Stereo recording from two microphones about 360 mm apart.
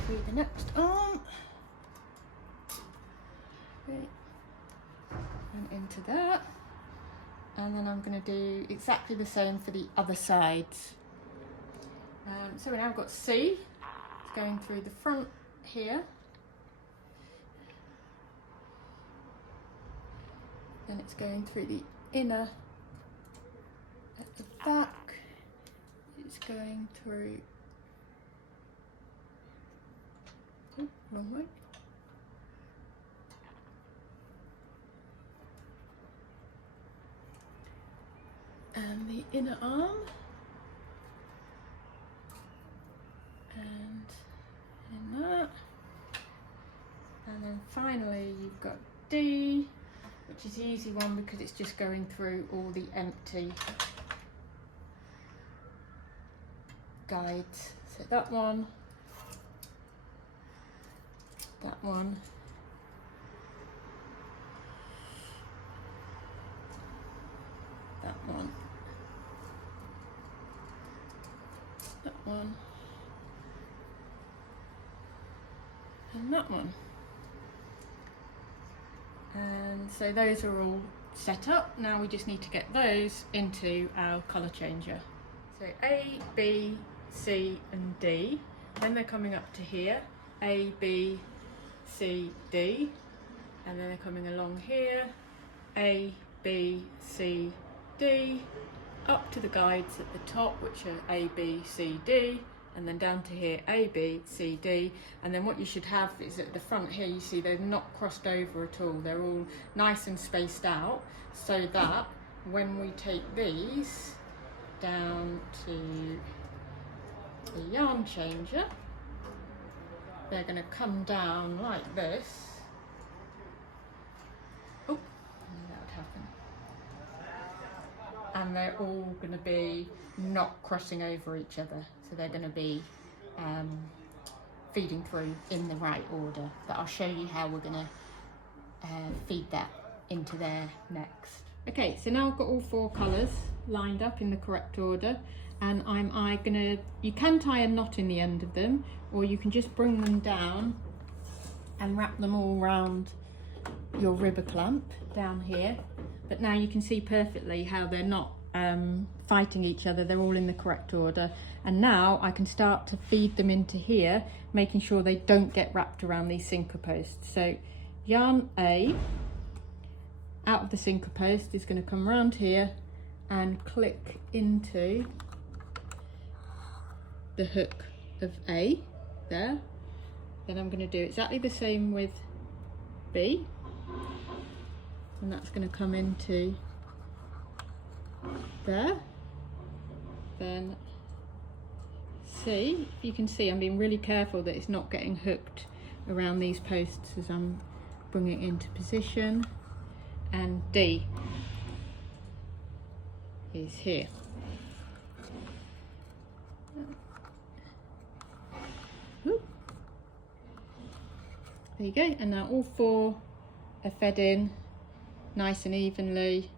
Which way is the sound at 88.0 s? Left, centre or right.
Left.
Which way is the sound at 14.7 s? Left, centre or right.
Centre.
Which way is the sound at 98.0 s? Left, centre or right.
Left.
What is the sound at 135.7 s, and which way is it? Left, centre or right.
A woman's voice, centre.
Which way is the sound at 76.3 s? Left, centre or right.
Left.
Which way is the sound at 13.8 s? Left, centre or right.
Centre.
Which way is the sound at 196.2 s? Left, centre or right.
Centre.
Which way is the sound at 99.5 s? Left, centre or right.
Left.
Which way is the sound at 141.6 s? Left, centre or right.
Centre.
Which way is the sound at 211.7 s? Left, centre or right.
Centre.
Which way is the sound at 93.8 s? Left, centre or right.
Left.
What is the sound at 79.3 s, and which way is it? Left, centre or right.
A woman's voice, left.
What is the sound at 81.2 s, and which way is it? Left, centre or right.
A woman's voice, centre.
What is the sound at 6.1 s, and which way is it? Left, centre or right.
Speech, centre.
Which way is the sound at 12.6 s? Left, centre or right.
Centre.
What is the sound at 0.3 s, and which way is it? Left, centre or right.
Speech, left.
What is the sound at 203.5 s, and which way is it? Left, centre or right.
Speech, centre.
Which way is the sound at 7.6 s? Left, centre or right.
Centre.